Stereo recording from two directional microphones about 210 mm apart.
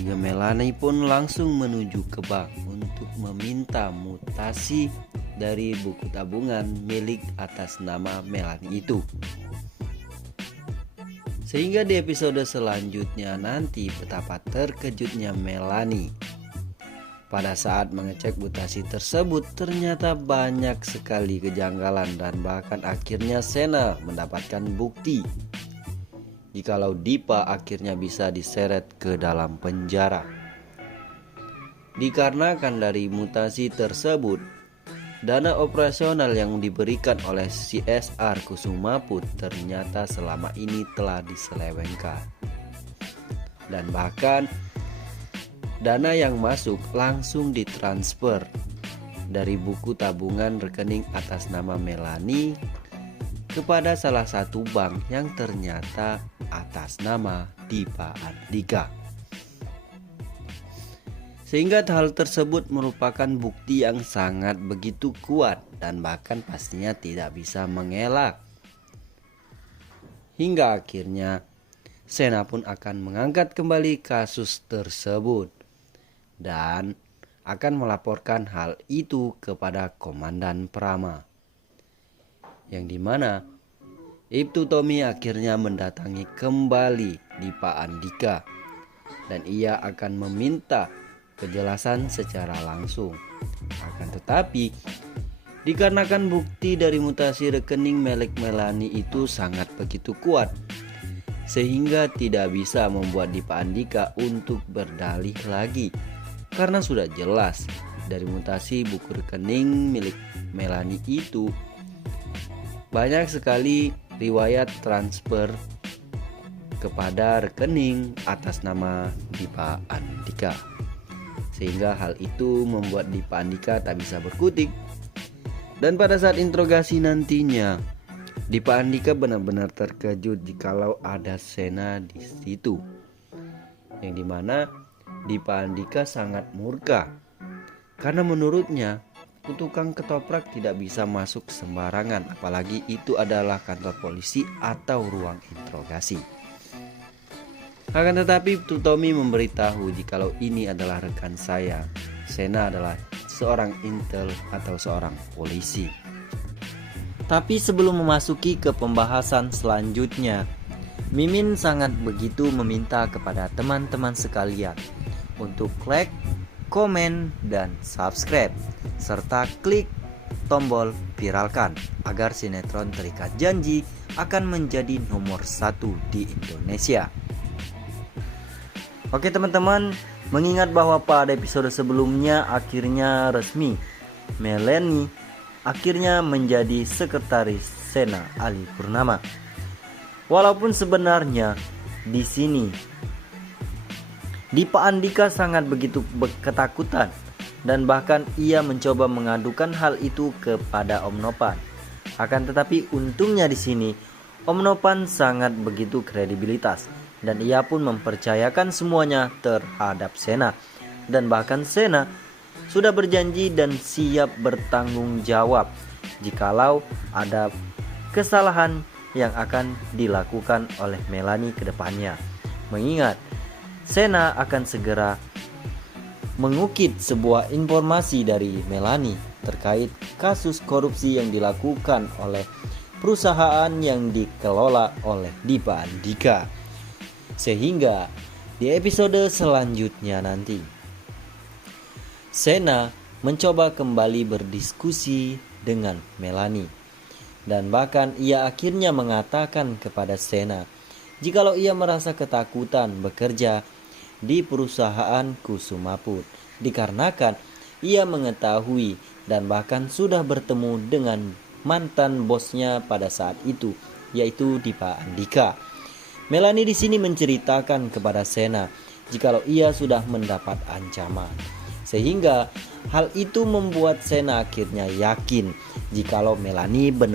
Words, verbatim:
Hingga Melanie pun langsung menuju ke bank untuk meminta mutasi dari buku tabungan milik atas nama Melanie itu. Sehingga di episode selanjutnya nanti betapa terkejutnya Melanie. Pada saat mengecek mutasi tersebut ternyata banyak sekali kejanggalan dan bahkan akhirnya Shena mendapatkan bukti jikalau Deepa akhirnya bisa diseret ke dalam penjara. Dikarenakan dari mutasi tersebut, dana operasional yang diberikan oleh C S R Kusumaput ternyata selama ini telah diselewengkan. Dan bahkan dana yang masuk langsung ditransfer dari buku tabungan rekening atas nama Melanie kepada salah satu bank yang ternyata atas nama Deepa Ardika. Sehingga hal tersebut merupakan bukti yang sangat begitu kuat dan bahkan pastinya tidak bisa mengelak. Hingga akhirnya Shena pun akan mengangkat kembali kasus tersebut dan akan melaporkan hal itu kepada Komandan Prama. Yang dimana Ibtu Tommy akhirnya mendatangi kembali Deepa Andika dan ia akan meminta kejelasan secara langsung. Akan tetapi dikarenakan bukti dari mutasi rekening milik Melanie itu sangat begitu kuat, sehingga tidak bisa membuat Deepa Andika untuk berdalih lagi, karena sudah jelas dari mutasi buku rekening milik Melanie itu banyak sekali riwayat transfer kepada rekening atas nama Deepa Andika. Sehingga hal itu membuat Deepa Andika tak bisa berkutik. Dan pada saat interogasi nantinya, Deepa Andika benar-benar terkejut jikalau ada Shena di situ. Yang dimana Deepa Andika sangat murka karena menurutnya tukang ketoprak tidak bisa masuk sembarangan, apalagi itu adalah kantor polisi atau ruang interogasi. Akan tetapi Tommy memberitahu jikalau ini adalah rekan saya, Shena adalah seorang intel atau seorang polisi. Tapi sebelum memasuki ke pembahasan selanjutnya, Mimin sangat begitu meminta kepada teman-teman sekalian untuk like, komen, dan subscribe, serta klik tombol viralkan agar sinetron Terikat Janji akan menjadi nomor satu di Indonesia. Oke teman-teman, mengingat bahwa pada episode sebelumnya akhirnya resmi Melanie akhirnya menjadi sekretaris Shena Ali Purnama. Walaupun sebenarnya di sini Deepa Andika sangat begitu ketakutan dan bahkan ia mencoba mengadukan hal itu kepada Om Nopan. Akan tetapi untungnya di sini Om Nopan sangat begitu kredibilitas dan ia pun mempercayakan semuanya terhadap Shena. Dan bahkan Shena sudah berjanji dan siap bertanggung jawab jikalau ada kesalahan yang akan dilakukan oleh Melanie ke depannya. Mengingat Shena akan segera mengukit sebuah informasi dari Melanie terkait kasus korupsi yang dilakukan oleh perusahaan yang dikelola oleh Deepa Andika. Sehingga di episode selanjutnya nanti Shena mencoba kembali berdiskusi dengan Melanie. Dan bahkan ia akhirnya mengatakan kepada Shena jikalau ia merasa ketakutan bekerja di perusahaan Kusumaput, dikarenakan ia mengetahui dan bahkan sudah bertemu dengan mantan bosnya pada saat itu, yaitu Deepa Andika. Melanie di sini menceritakan kepada Shena jikalau ia sudah mendapat ancaman, sehingga hal itu membuat Shena akhirnya yakin jikalau Melanie benar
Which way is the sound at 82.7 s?
40° right (ahead or behind).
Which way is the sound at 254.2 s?
30° right (ahead or behind).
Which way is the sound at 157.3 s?
25° right (ahead or behind).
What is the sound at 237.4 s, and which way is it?
Speech, 30° right (ahead or behind).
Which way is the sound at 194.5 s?
20° right (ahead or behind).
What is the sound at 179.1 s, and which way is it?
Speech, 15° right (ahead or behind).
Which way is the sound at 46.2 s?
35° right (ahead or behind).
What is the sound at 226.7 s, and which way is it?
Speech, 25° right (ahead or behind).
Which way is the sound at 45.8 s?
35° right (ahead or behind).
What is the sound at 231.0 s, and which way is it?
Speech, 20° right (ahead or behind).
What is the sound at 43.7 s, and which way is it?
Speech, 40° right (ahead or behind).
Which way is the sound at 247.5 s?
30° right (ahead or behind).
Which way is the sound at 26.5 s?
30° right (ahead or behind).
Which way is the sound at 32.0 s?
35° right (ahead or behind).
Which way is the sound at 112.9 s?
40° right (ahead or behind).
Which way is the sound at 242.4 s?
30° right (ahead or behind).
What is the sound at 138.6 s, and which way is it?
Speech, 45° right (ahead or behind).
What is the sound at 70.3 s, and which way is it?
Speech, 35° right (ahead or behind).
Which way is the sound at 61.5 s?
40° right (ahead or behind).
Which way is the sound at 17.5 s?
35° right (ahead or behind).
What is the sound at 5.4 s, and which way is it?
Speech, 40° right (ahead or behind).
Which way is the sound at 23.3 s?
35° right (ahead or behind).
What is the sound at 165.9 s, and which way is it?
Speech, 20° right (ahead or behind).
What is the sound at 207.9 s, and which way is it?
A man's voice, 5° right (ahead or behind).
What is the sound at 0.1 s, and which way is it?
Speech, 50° right (ahead or behind).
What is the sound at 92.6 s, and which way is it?
Music, 35° right (ahead or behind).